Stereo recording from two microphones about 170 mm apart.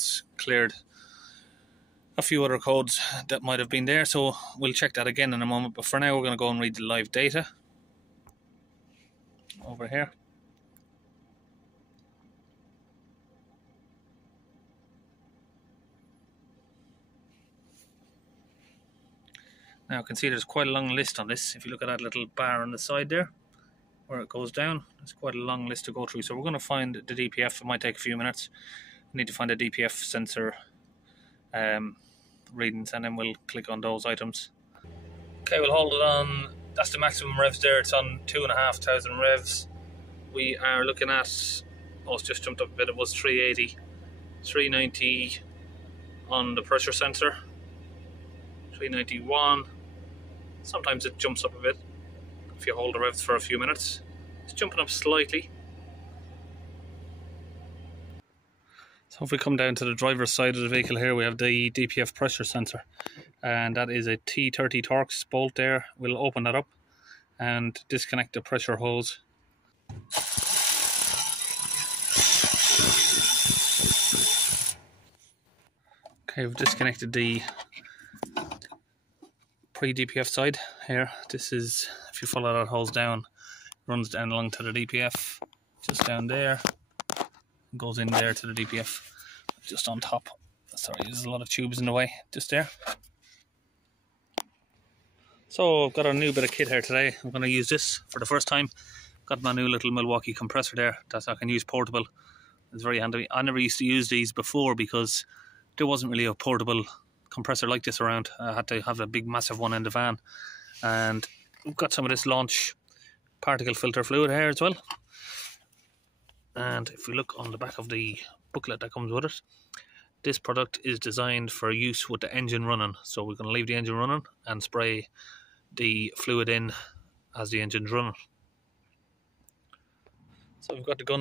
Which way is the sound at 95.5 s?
5° left (ahead or behind).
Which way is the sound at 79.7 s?
5° left (ahead or behind).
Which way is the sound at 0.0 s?
Centre (ahead or behind).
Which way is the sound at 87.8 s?
20° right (ahead or behind).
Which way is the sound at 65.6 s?
Centre (ahead or behind).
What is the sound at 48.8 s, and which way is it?
Speech, 5° left (ahead or behind).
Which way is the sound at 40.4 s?
5° left (ahead or behind).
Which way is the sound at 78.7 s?
40° left (ahead or behind).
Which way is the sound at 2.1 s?
Centre (ahead or behind).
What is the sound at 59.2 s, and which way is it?
Speech, centre (ahead or behind).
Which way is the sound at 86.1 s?
20° right (ahead or behind).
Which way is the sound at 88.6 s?
Centre (ahead or behind).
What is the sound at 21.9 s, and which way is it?
Speech, centre (ahead or behind).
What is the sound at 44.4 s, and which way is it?
Speech, 5° left (ahead or behind).